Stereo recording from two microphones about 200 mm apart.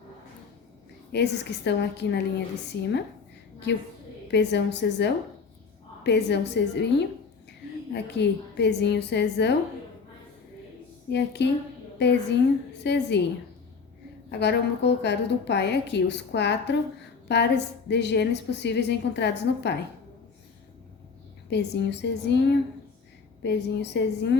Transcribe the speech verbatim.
Esses que estão aqui na linha de cima, que o pesão, cesão, pesão, cesinho, aqui pezinho, cesão, e aqui pezinho, cesinho. Agora, vamos colocar o do pai aqui, os quatro pares de genes possíveis encontrados no pai. Pezinho, cesinho, pezinho, cesinho.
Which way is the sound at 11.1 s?
60° left (ahead or behind).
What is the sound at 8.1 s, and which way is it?
A woman's voice, 60° left (ahead or behind).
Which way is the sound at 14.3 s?
55° left (ahead or behind).